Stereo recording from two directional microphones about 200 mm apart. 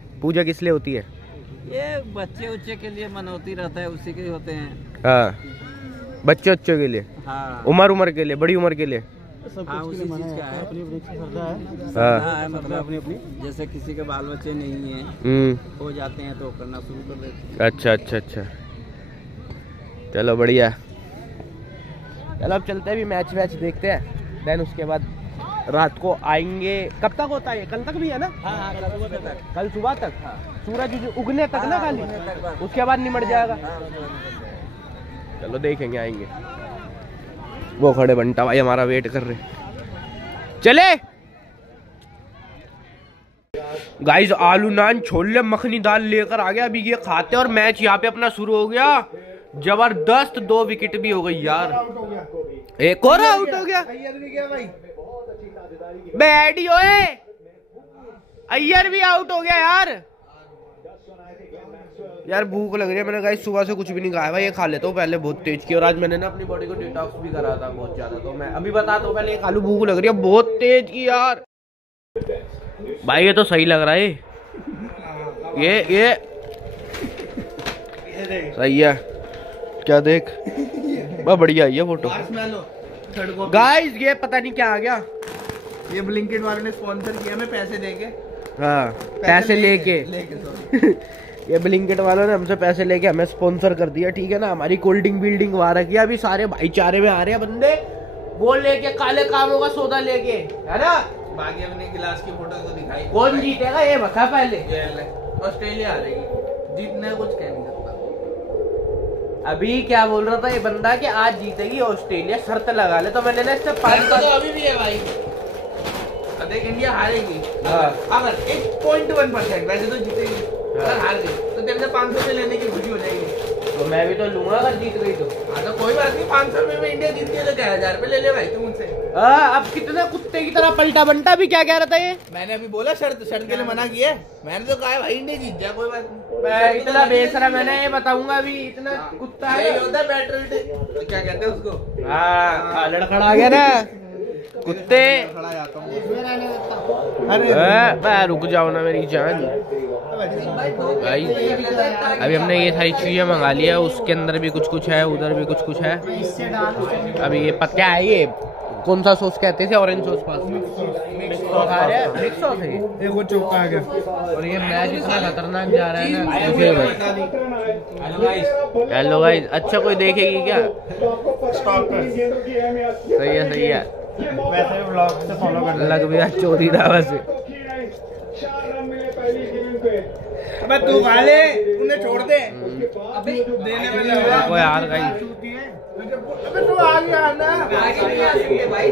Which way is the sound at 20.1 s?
15° right (ahead or behind).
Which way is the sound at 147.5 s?
10° right (ahead or behind).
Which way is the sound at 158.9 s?
20° right (ahead or behind).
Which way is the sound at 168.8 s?
5° right (ahead or behind).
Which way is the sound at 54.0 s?
60° right (ahead or behind).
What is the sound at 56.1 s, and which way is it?
A man's voice, 10° right (ahead or behind).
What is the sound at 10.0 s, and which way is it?
A man's voice, 20° right (ahead or behind).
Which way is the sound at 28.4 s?
25° right (ahead or behind).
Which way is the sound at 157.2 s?
Centre (ahead or behind).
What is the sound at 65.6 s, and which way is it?
Speech, 30° right (ahead or behind).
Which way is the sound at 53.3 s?
15° right (ahead or behind).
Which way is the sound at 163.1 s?
50° left (ahead or behind).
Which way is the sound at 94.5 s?
15° right (ahead or behind).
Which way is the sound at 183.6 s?
60° right (ahead or behind).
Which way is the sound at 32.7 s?
Centre (ahead or behind).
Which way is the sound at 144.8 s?
5° right (ahead or behind).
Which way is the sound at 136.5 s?
10° right (ahead or behind).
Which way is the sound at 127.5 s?
10° right (ahead or behind).